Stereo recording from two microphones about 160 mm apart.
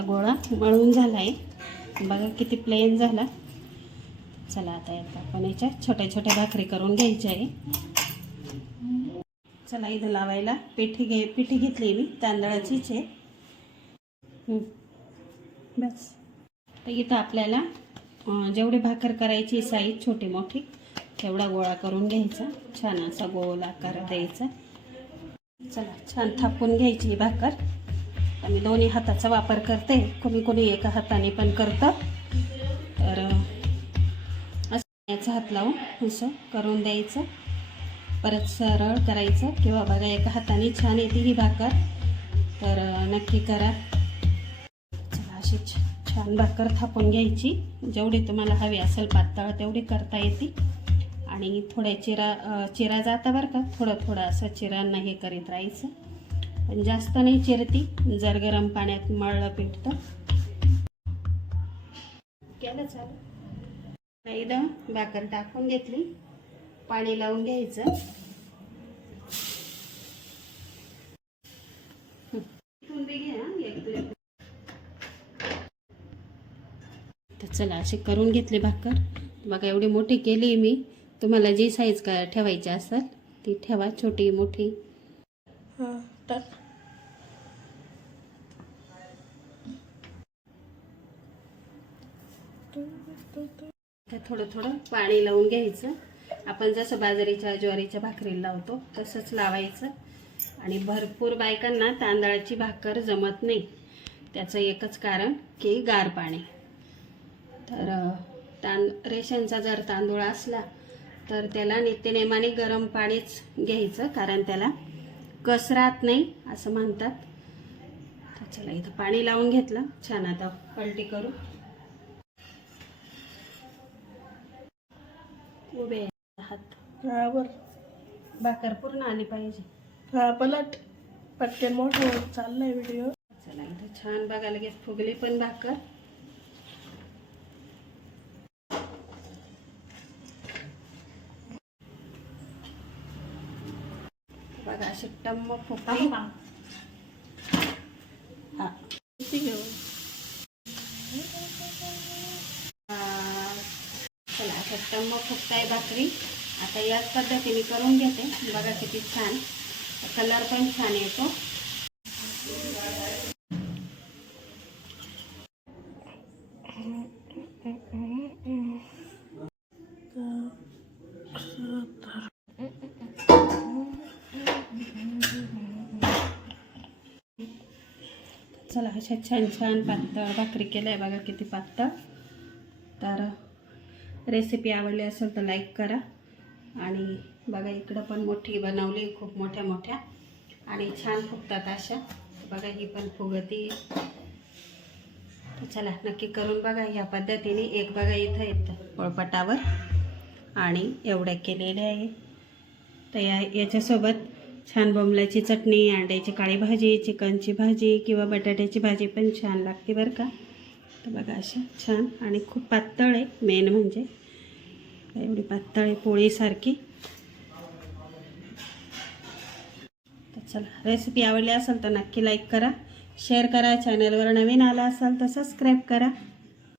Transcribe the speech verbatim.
गोळा मळून झाला आहे बघा, किती प्लेन झाला. चला आता आता आपण याच्या छोट्या छोट्या भाकरी करून घ्यायच्या आहे. चला इथं लावायला पिठी घे पिठी घेतली मी तांदळाचीच आहे. बस तर इथं आपल्याला जेवढी भाकर करायची साईज छोटी मोठी तेवढा गोळा करून घ्यायचा, छान असा गोल आकार द्यायचा. चला छान थापून घ्यायची भाकर. आम्ही दोन्ही हाताचा वापर करते, कोणी कोणी एका हाताने पण करतं. तर असं याचा हात लावून असं करून द्यायचं, परत सरळ करायचं किंवा बघा एका हाताने छान येते ही भाकर. तर नक्की करा. चला अशी छान भाकर थापून घ्यायची, जेवढी तुम्हाला हवी असेल पातळ तेवढी करता येते. आणि थोड्या चिरा चिरा जाता बरं का, थोडं थोडं असं चिरांना हे करीत राहायचं, पण जास्त नाही चिरती. जर गरम पाण्यात मळलं पीठ तर केलं चालू. इथं भाकर टाकून घेतली, पाणी लावून घ्यायचं. तर चला अशी करून घेतली भाकर. बघा एवढी मोठी केली मी. तुम्हाला जी साईज काय ठेवायची असेल ती ठेवा, छोटी मोठी. हां तर थोडं थोडं पाणी लावून घ्यायचं. आपण जसं बाजरीच्या ज्वारीच्या भाकरीला लावतो तसंच लावायचं. आणि भरपूर बायकांना तांदळाची भाकर जमत नाही, त्याचं एकच कारण की गार पाणी. तर तांद रेशनचा जर तांदूळ असला तर त्याला नित्यनेमाने गरम पाणीच घ्यायचं, कारण त्याला कस राहत नाही असं म्हणतात. तर चला इथं पाणी लावून घेतलं छान. आता पलटी करू. उभे हात बरोबर, भाकर पूर्ण आली पाहिजे. हा पलट पटकन मोठं चाललाय व्हिडिओ. चला इथं छान बघा लगेच फुगली पण भाकर. बघा अशी टम्म फुगली. हा चला अशा टम्म फुगताय भाकरी. आता याच पद्धतीने करून घेते. बघा किती छान कलर पण छान येतो. चला अशा छान छान पातळ भाकरी केल्या बघा किती पातळ. तर रेसिपी आवडली असेल तर लाईक करा. आणि बघा इकडं पण मोठी बनवली, खूप मोठ्या मोठ्या आणि छान फुगतात अशा. बघा ही पण फुगती. चला नक्की करून बघा या पद्धतीने. एक बघा इथं येतं पोळपाटावर आणि एवढ्या केलेल्या आहे. तर या याच्यासोबत छान बोंबल्याची चटणी, अंड्याची काळी भाजी, चिकनची भाजी किंवा बटाट्याची भाजी पण छान लागते बरं का. तर बघा अशा छान आणि खूप पातळ आहे. मेन म्हणजे एवढी पातळ आहे पोळीसारखी. तर चला रेसिपी आवडली असेल तर नक्की लाईक करा, शेअर करा. चॅनलवर नवीन आला असाल तर सबस्क्राईब करा.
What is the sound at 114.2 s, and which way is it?
A woman's voice, 60° right (ahead or behind).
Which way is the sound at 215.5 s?
40° right (ahead or behind).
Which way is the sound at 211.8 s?
40° right (ahead or behind).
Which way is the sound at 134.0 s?
55° right (ahead or behind).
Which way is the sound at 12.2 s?
40° right (ahead or behind).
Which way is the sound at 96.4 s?
55° right (ahead or behind).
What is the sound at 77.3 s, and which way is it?
A woman's voice, 45° right (ahead or behind).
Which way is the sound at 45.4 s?
25° right (ahead or behind).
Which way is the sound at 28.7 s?
25° right (ahead or behind).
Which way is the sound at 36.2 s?
35° right (ahead or behind).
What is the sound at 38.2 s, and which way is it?
Speech, 40° right (ahead or behind).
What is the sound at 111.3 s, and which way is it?
A woman's voice, 60° right (ahead or behind).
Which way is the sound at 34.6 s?
40° right (ahead or behind).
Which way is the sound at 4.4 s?
40° right (ahead or behind).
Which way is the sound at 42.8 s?
40° right (ahead or behind).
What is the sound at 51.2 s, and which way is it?
A woman's voice, 40° right (ahead or behind).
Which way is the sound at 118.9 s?
55° right (ahead or behind).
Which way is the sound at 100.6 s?
55° right (ahead or behind).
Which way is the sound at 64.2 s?
40° right (ahead or behind).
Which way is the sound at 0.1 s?
30° right (ahead or behind).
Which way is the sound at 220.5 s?
40° right (ahead or behind).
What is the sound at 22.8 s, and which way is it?
Music, 45° right (ahead or behind).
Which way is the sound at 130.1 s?
15° right (ahead or behind).